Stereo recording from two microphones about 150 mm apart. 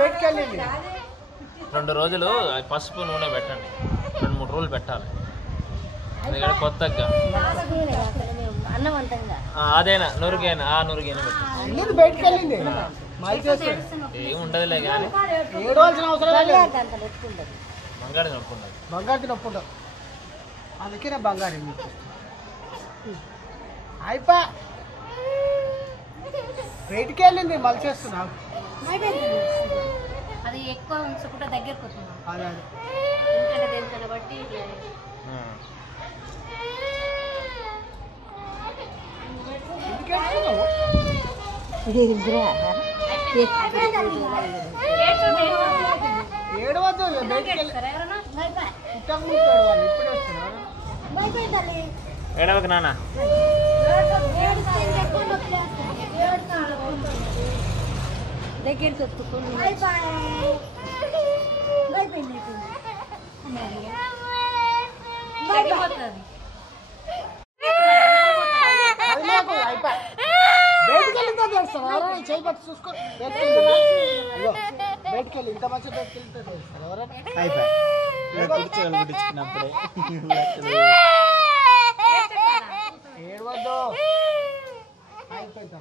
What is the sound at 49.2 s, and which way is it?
Speech, 35° right (ahead or behind).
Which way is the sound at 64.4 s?
5° left (ahead or behind).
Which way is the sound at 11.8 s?
30° left (ahead or behind).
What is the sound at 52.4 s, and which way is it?
Speech, 70° left (ahead or behind).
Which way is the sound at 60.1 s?
15° right (ahead or behind).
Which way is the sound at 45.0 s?
5° left (ahead or behind).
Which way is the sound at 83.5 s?
5° right (ahead or behind).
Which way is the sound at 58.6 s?
45° right (ahead or behind).